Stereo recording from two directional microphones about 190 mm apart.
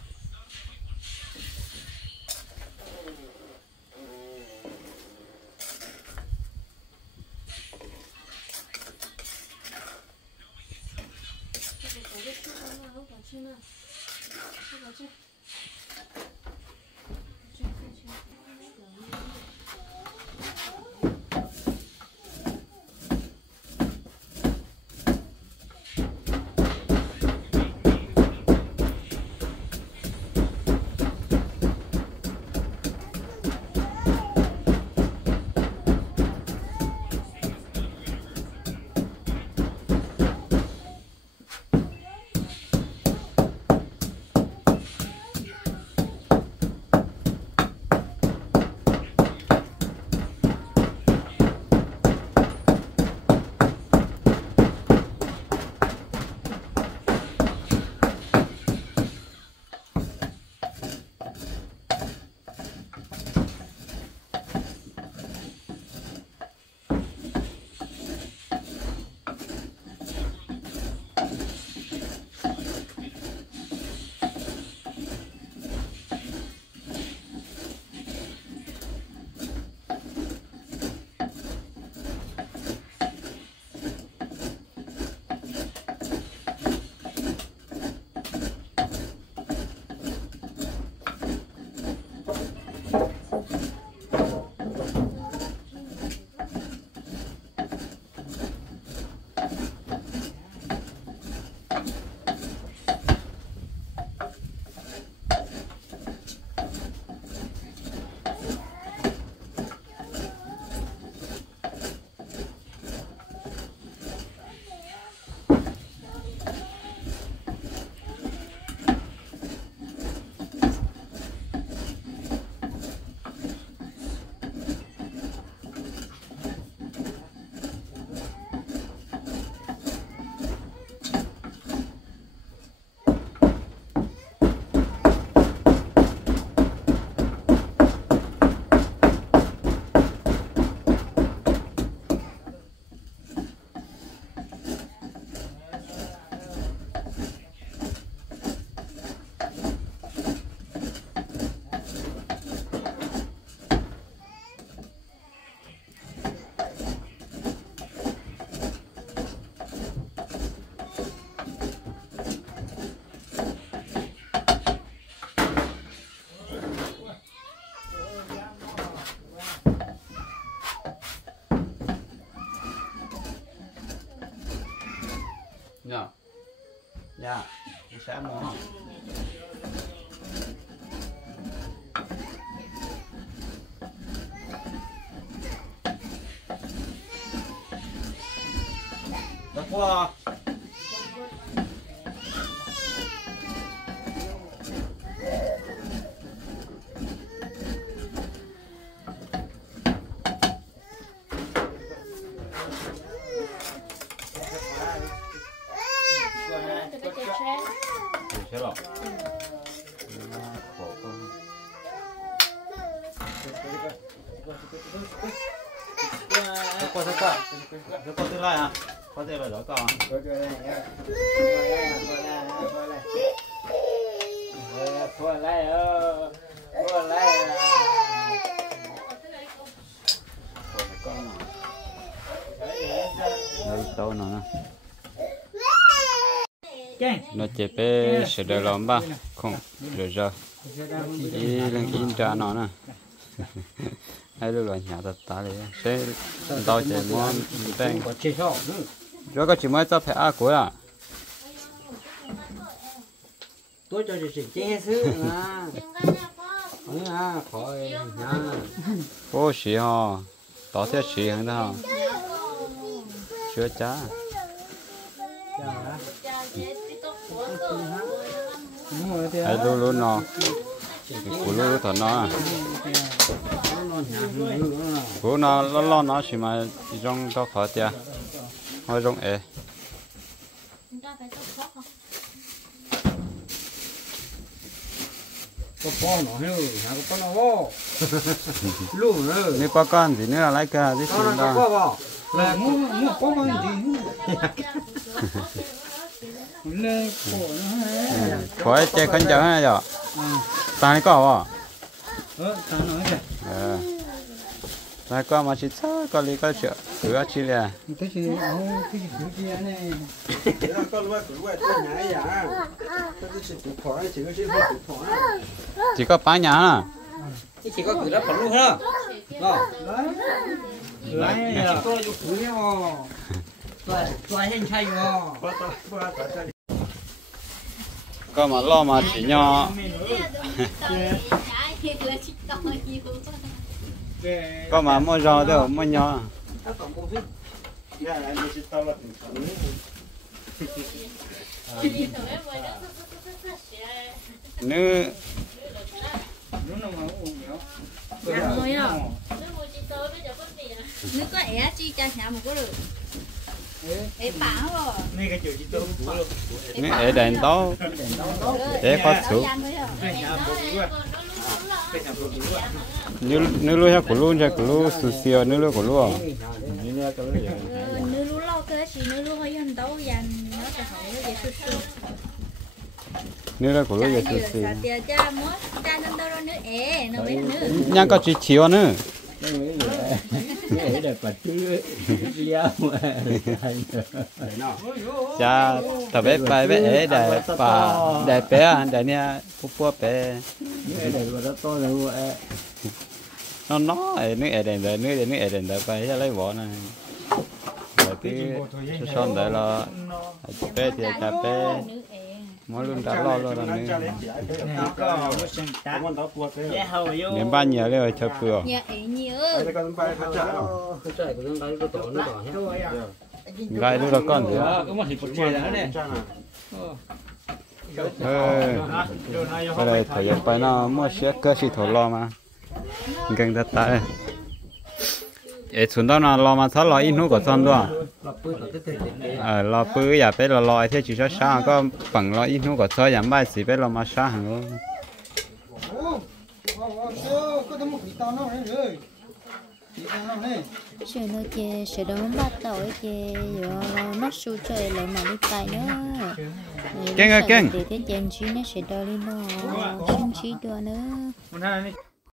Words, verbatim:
去那，快跑去！去去去！Dạ. Dạ, sẽ mua. Được chưa? Thế rồi. Khổ không? Qua qua qua. Qua qua tương lai à? Qua đây là đó con. Thôi lại ơ. Thôi lại. Con nào? Đấy to nào nè. nó chế bé sẽ đợi lắm ba không được rồi đi lên in ra nó nè hay được rồi nhà thật ta đấy sẽ tao chế món đen rồi có chỉ mới cho phải ăn cuối à tôi cho chị chế xứ à không à khỏi nhà có gì hả tao thấy gì hơn đó chưa chả ai luôn luôn nó của luôn thật nó của nó lo lo nó chỉ mà trong đó khó tia hơi trong ế có bao nó hết rồi có bao nó luôn rồi nếu có con gì nữa là lấy cả đi xin đó là mua mua có con gì khỏi chơi khăn trắng hay giờ tay có ờ tay nói kìa ờ tay có mà chỉ sao có lý có chuyện cứ chỉ là cái gì ông cái gì cái gì này có luôn có luôn tôi nhảy à cái gì chỉ khỏi chỉ có chỉ khỏi chỉ có bán nhà à chỉ có cứ đó còn luôn hả đó lấy lấy có dùng cứ nhau tôi tôi hiện thay nhau có mà lo mà chỉ nhỏ có mà mua rau đâu mua nhỏ nữ nữ có é chi cha nhà một cái được é bảo rồi này cái chuyện gì tôi này é đèn táo để phát xuống nữ nữ luôn của luôn cho của luôn sushi nữ luôn của luôn nữ luôn lo cái gì nữ luôn hơi hơn táo dàn nó sẽ hỏi nó về sushi nữ là của luôn về sushi cha muốn cha nên đâu nữa é nó biết nữa nhang có chỉ chiều nữa để để bật chứ liao mà cha tập bé bài bé để bà để bé để nha phu phu bé để vào đó to rồi nó nó nước để để nước để nước để để bài cho lấy vỏ này rồi cái son để là bé thì cha bé mỗi lần đã lo lo là nữa những ban nhiều đấy rồi chờ cửa gai lúc đó con gì cái này thời gian phải nó mua xe cơ sĩ thổ lo mà gần thật tại ấy chúng ta nó lo mà tháo lo in hút của con đó à lo bự giờ bé lo lo thế chỉ cho sáng có bằng lo in hút của con giảm bài gì bé lo mà sáng hàng luôn chuyện nó chơi sẽ đó bắt đầu chơi rồi nó sưu chơi lại mà đi tay nữa kinh à kinh để cái chuyện chi nó sẽ đôi lên nó xin chi đua nữa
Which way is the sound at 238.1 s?
Centre (ahead or behind).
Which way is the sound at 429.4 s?
5° left (ahead or behind).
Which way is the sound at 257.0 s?
5° left (ahead or behind).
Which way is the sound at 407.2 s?
5° left (ahead or behind).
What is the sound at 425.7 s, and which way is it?
A man's voice, 5° left (ahead or behind).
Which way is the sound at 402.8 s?
5° right (ahead or behind).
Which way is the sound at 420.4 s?
20° left (ahead or behind).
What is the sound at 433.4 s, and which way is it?
Speech, 5° left (ahead or behind).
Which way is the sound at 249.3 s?
10° left (ahead or behind).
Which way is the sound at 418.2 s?
5° right (ahead or behind).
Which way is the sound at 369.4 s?
60° left (ahead or behind).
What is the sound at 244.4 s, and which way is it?
Speech, 5° left (ahead or behind).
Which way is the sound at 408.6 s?
50° left (ahead or behind).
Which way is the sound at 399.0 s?
5° right (ahead or behind).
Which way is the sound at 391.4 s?
20° right (ahead or behind).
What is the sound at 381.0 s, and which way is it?
Speech, 25° right (ahead or behind).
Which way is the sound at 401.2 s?
5° left (ahead or behind).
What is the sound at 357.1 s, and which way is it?
Speech, centre (ahead or behind).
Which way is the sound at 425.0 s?
5° left (ahead or behind).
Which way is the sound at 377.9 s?
Centre (ahead or behind).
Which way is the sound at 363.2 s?
5° left (ahead or behind).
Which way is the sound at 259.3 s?
Centre (ahead or behind).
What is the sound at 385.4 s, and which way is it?
Speech, centre (ahead or behind).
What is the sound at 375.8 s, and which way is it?
Speech, 55° left (ahead or behind).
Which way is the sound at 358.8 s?
5° right (ahead or behind).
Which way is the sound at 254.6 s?
5° left (ahead or behind).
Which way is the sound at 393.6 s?
5° right (ahead or behind).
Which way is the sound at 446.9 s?
5° left (ahead or behind).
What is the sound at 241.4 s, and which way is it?
Speech, centre (ahead or behind).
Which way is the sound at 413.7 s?
10° right (ahead or behind).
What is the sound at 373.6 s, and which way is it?
Speech, centre (ahead or behind).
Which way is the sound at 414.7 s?
30° right (ahead or behind).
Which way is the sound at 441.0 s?
Centre (ahead or behind).